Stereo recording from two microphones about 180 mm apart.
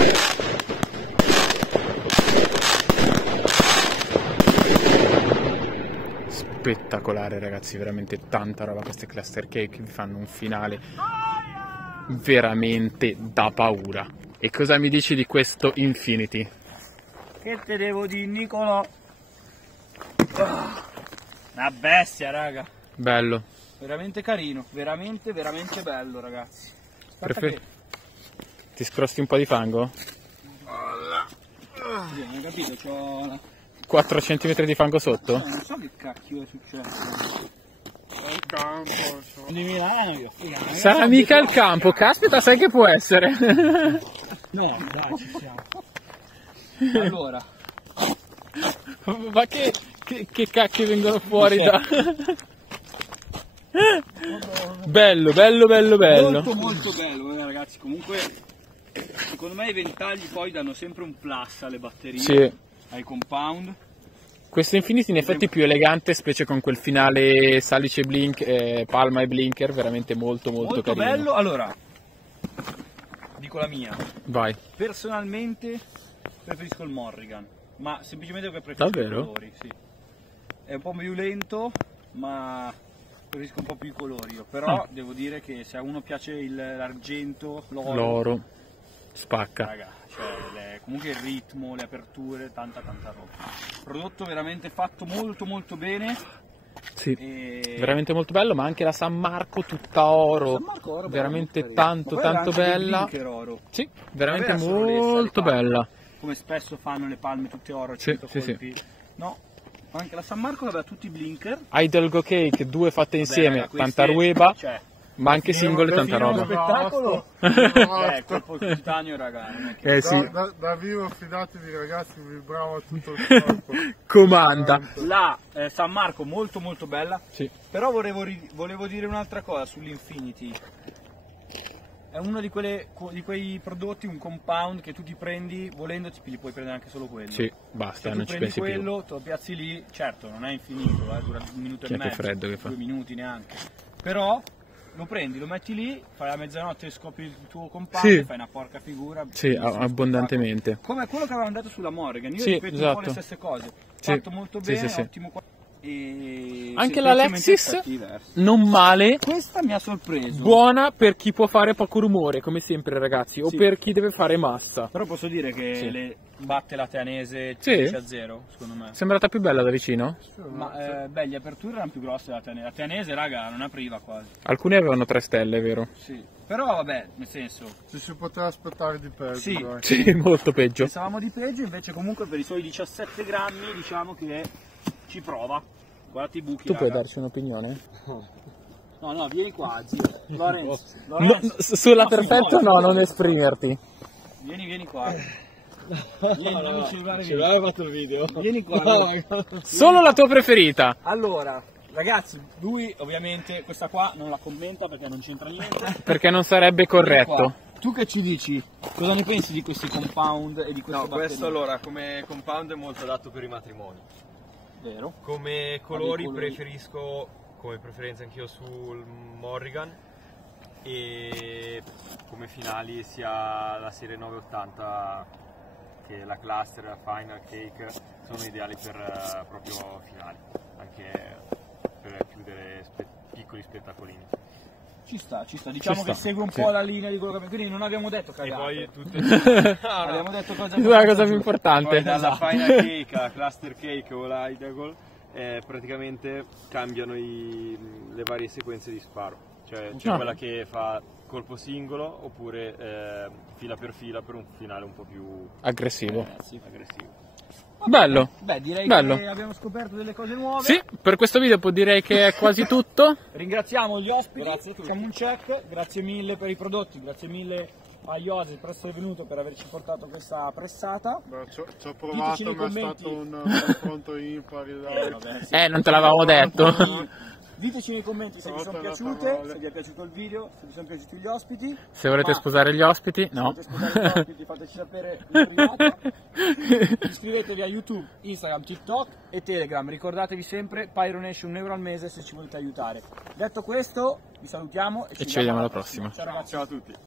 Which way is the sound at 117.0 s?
15° left (ahead or behind).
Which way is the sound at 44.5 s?
55° right (ahead or behind).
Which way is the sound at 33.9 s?
5° right (ahead or behind).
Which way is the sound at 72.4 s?
10° right (ahead or behind).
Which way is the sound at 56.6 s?
25° left (ahead or behind).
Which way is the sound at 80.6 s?
Centre (ahead or behind).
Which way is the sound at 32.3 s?
35° right (ahead or behind).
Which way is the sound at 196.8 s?
45° left (ahead or behind).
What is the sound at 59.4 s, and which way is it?
Speech, 10° left (ahead or behind).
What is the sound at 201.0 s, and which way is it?
Speech, 15° right (ahead or behind).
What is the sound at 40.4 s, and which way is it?
Speech, 35° right (ahead or behind).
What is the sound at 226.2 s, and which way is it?
Speech, 15° right (ahead or behind).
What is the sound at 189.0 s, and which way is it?
Speech, 25° right (ahead or behind).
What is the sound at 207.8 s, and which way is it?
Speech, 25° right (ahead or behind).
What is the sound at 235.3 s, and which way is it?
A man's voice, 20° right (ahead or behind).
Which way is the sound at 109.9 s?
Centre (ahead or behind).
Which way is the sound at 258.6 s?
20° right (ahead or behind).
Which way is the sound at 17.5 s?
10° right (ahead or behind).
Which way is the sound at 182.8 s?
Centre (ahead or behind).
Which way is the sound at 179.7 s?
5° right (ahead or behind).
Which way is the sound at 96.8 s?
10° left (ahead or behind).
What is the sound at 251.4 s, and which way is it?
Speech, 5° right (ahead or behind).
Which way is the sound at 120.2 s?
15° right (ahead or behind).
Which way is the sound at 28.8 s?
Centre (ahead or behind).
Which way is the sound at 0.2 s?
Centre (ahead or behind).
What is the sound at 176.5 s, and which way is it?
Speech, 5° left (ahead or behind).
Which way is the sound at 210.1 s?
20° right (ahead or behind).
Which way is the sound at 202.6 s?
35° right (ahead or behind).